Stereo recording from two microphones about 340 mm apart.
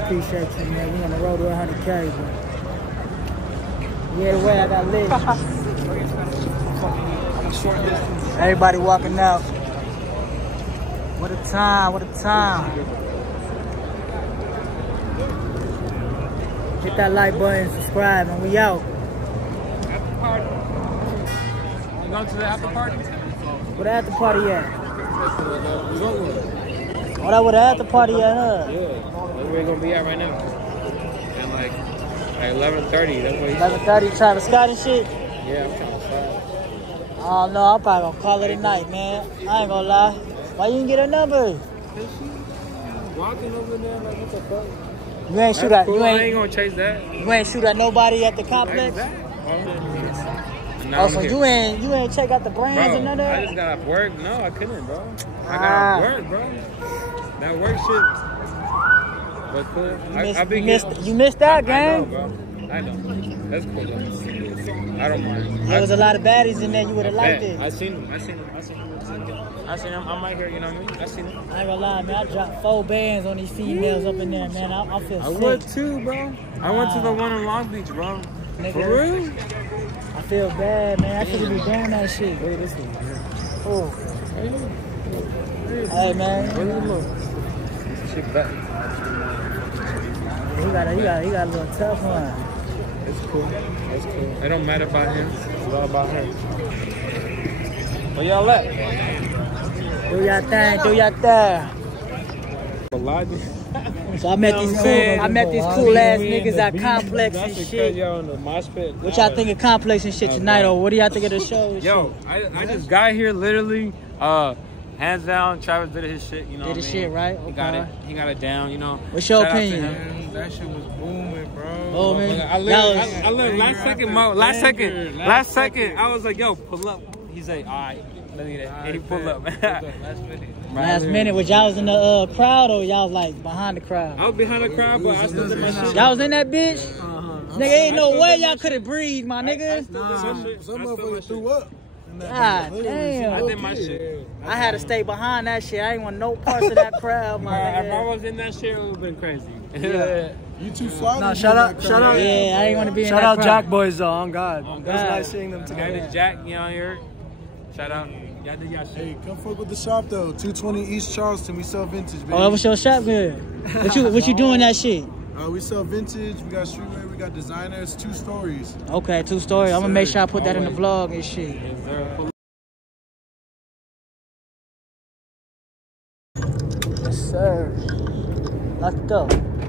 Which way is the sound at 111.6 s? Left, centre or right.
Centre.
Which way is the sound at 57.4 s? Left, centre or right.
Left.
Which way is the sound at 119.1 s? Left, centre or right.
Centre.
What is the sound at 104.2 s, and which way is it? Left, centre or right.
Speech, centre.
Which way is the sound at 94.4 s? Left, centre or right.
Right.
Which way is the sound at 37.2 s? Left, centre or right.
Centre.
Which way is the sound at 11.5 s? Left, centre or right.
Centre.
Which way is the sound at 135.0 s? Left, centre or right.
Left.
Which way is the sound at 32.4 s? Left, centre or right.
Right.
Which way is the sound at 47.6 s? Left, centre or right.
Centre.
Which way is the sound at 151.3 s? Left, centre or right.
Centre.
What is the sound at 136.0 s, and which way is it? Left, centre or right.
A man's voice, centre.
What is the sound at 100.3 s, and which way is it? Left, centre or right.
Speech, centre.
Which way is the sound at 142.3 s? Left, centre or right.
Centre.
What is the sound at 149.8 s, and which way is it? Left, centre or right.
A man's voice, centre.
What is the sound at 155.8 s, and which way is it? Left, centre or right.
Speech, centre.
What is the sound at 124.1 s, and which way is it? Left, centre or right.
Speech, centre.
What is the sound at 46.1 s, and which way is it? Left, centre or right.
Speech, right.